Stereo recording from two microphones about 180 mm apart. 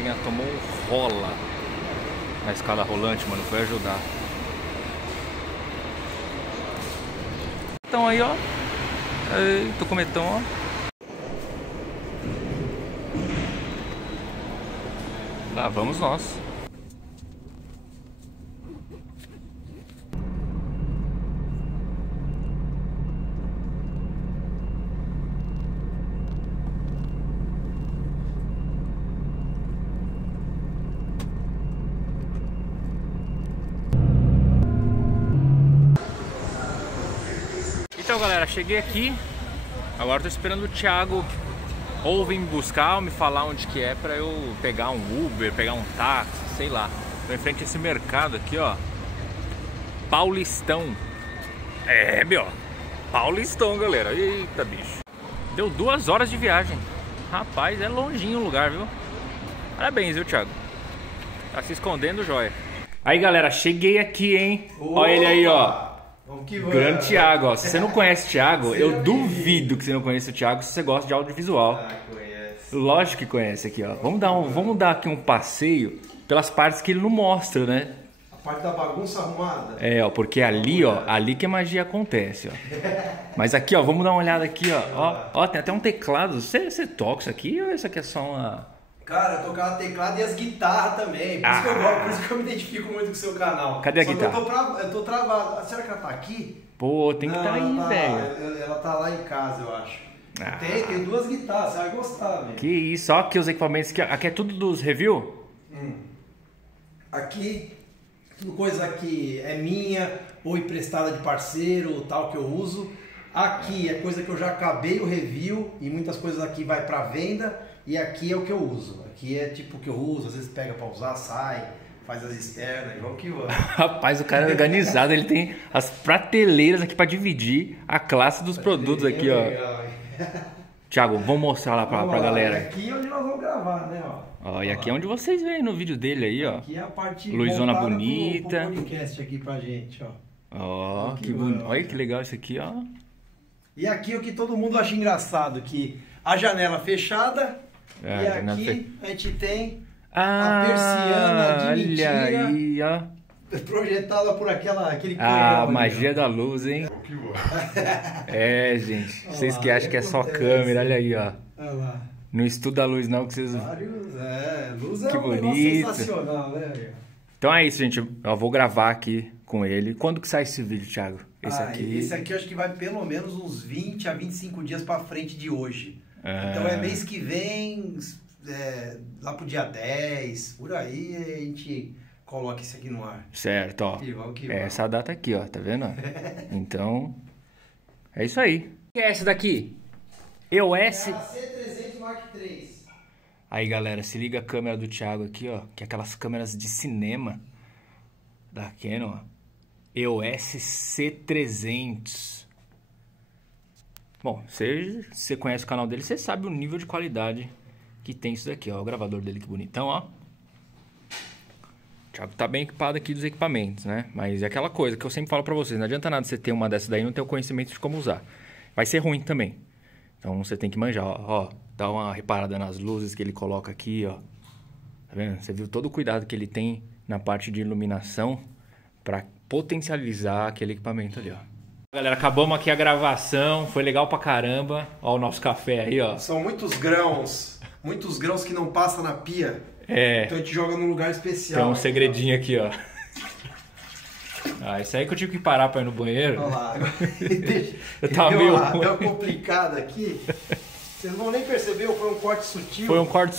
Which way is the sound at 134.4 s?
10° right (ahead or behind).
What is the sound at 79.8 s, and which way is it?
Speech, 10° right (ahead or behind).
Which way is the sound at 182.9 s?
5° left (ahead or behind).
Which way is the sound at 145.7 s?
15° right (ahead or behind).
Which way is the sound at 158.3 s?
15° right (ahead or behind).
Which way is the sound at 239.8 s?
5° right (ahead or behind).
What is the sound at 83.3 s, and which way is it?
Speech, 20° right (ahead or behind).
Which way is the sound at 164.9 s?
20° right (ahead or behind).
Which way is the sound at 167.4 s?
10° right (ahead or behind).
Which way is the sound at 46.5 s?
20° right (ahead or behind).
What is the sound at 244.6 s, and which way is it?
Speech, 5° right (ahead or behind).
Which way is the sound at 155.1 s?
15° right (ahead or behind).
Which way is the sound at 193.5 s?
10° right (ahead or behind).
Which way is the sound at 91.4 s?
10° right (ahead or behind).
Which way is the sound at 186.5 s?
15° right (ahead or behind).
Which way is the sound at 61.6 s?
10° right (ahead or behind).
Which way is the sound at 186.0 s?
10° left (ahead or behind).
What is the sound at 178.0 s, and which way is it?
Speech, 20° left (ahead or behind).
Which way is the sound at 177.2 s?
10° left (ahead or behind).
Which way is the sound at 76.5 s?
15° right (ahead or behind).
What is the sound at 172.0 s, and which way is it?
Speech, centre (ahead or behind).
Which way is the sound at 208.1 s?
10° right (ahead or behind).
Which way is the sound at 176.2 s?
10° right (ahead or behind).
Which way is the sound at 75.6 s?
25° right (ahead or behind).